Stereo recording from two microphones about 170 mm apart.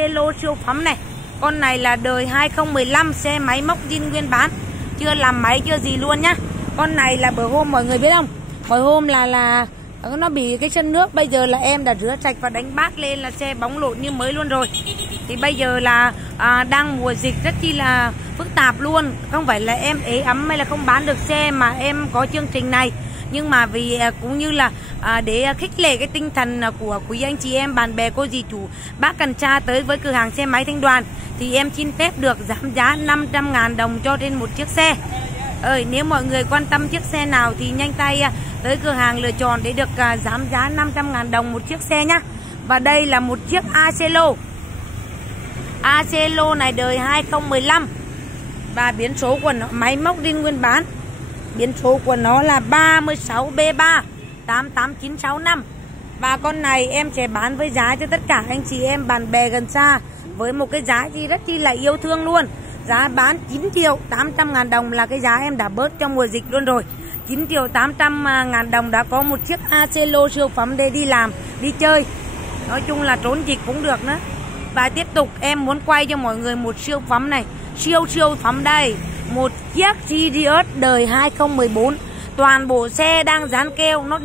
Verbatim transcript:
Lô siêu phẩm này. Con này là đời hai không một lăm, xe máy móc zin nguyên bán, chưa làm máy chưa gì luôn nhá. Con này là bữa hôm mọi người biết không, hồi hôm là là nó bị cái chân nước, bây giờ là em đã rửa sạch và đánh bát lên là xe bóng lộn như mới luôn rồi. Thì bây giờ là à, đang mùa dịch rất chi là phức tạp luôn, không phải là em ế ấm hay là không bán được xe mà em có chương trình này, nhưng mà vì à, cũng như là à, để khích lệ cái tinh thần của quý anh chị em, bạn bè, cô dì chủ, bác cần cha tới với cửa hàng xe máy Thanh Đoàn thì em xin phép được giảm giá năm trăm ngàn đồng cho trên một chiếc xe. Ơi, nếu mọi người quan tâm chiếc xe nào thì nhanh tay à, tới cửa hàng lựa chọn để được à, giảm giá năm trăm ngàn đồng một chiếc xe nhá. Và đây là một chiếc Acelo. Acelo này đời hai không một lăm và biển số của nó máy móc zin nguyên bán. Biển số của nó là ba mươi sáu B ba tám tám chín sáu năm. Và con này em sẽ bán với giá cho tất cả anh chị em bạn bè gần xa với một cái giá gì rất chi là yêu thương luôn. Giá bán chín triệu tám trăm ngàn đồng là cái giá em đã bớt trong mùa dịch luôn rồi. chín triệu tám trăm ngàn đồng đã có một chiếc Acelo siêu phẩm để đi làm, đi chơi. Nói chung là trốn dịch cũng được nữa. Và tiếp tục em muốn quay cho mọi người một siêu phẩm này. Siêu siêu phẩm đây. Một chiếc Sirius đời hai không một bốn. Toàn bộ xe đang dán keo. Nó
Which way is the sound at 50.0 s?
10° left (ahead or behind).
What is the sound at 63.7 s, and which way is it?
A woman's voice, 20° right (ahead or behind).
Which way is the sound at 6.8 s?
10° right (ahead or behind).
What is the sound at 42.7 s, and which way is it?
A woman's voice, 15° right (ahead or behind).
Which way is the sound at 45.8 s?
5° left (ahead or behind).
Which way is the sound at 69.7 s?
25° right (ahead or behind).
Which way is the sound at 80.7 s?
25° right (ahead or behind).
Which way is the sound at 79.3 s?
10° right (ahead or behind).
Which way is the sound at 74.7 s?
5° left (ahead or behind).